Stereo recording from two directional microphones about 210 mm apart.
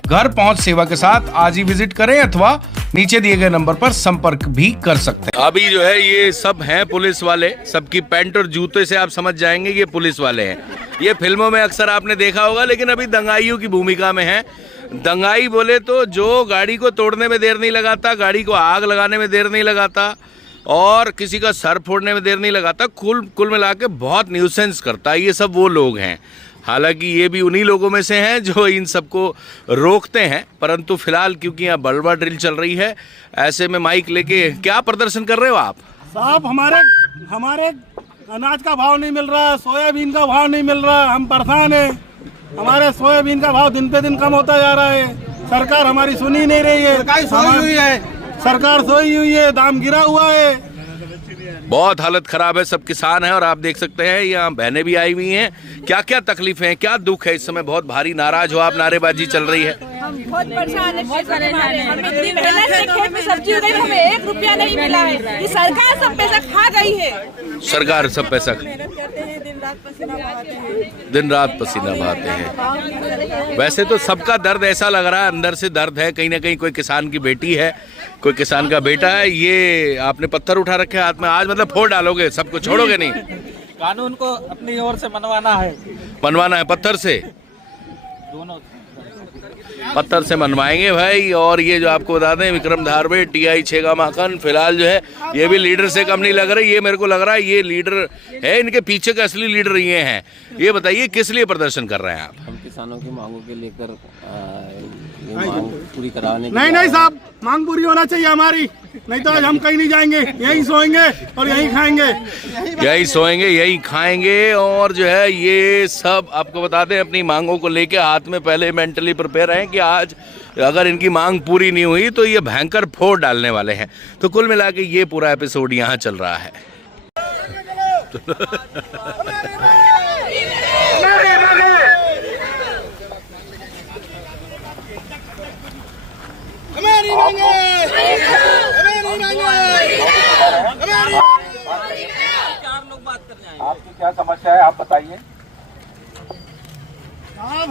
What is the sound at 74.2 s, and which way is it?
Speech, centre (ahead or behind).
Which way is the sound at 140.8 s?
45° right (ahead or behind).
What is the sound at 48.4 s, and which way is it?
A man's voice, 30° right (ahead or behind).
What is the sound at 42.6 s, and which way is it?
A man's voice, 30° right (ahead or behind).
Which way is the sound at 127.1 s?
60° right (ahead or behind).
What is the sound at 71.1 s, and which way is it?
Speech, centre (ahead or behind).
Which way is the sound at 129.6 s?
65° right (ahead or behind).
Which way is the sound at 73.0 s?
45° left (ahead or behind).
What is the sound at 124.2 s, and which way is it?
A man's voice, 15° left (ahead or behind).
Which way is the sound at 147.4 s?
70° right (ahead or behind).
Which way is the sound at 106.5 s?
Centre (ahead or behind).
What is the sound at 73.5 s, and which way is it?
Speech, 5° right (ahead or behind).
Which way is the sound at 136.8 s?
55° right (ahead or behind).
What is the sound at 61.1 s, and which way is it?
Speech, 55° right (ahead or behind).